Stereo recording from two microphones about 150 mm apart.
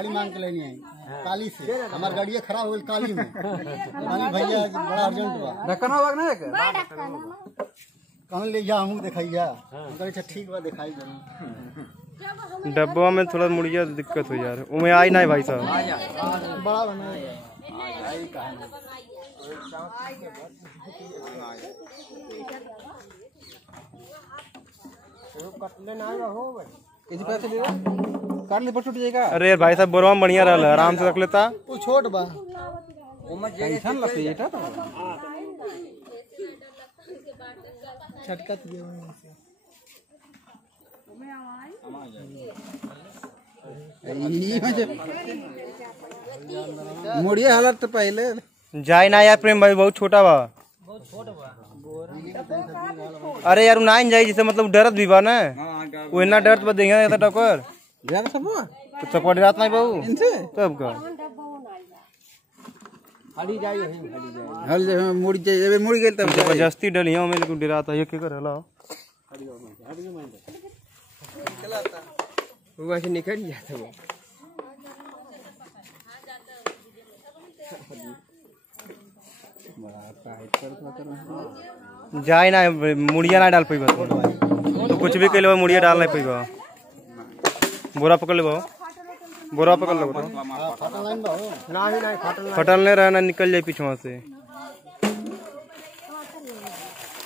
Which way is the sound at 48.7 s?
Centre (ahead or behind).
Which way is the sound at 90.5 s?
30° right (ahead or behind).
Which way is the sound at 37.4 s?
35° left (ahead or behind).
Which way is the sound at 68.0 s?
25° left (ahead or behind).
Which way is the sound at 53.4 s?
Centre (ahead or behind).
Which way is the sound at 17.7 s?
30° left (ahead or behind).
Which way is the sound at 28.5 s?
50° right (ahead or behind).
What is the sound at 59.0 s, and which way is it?
A man's voice, 5° left (ahead or behind).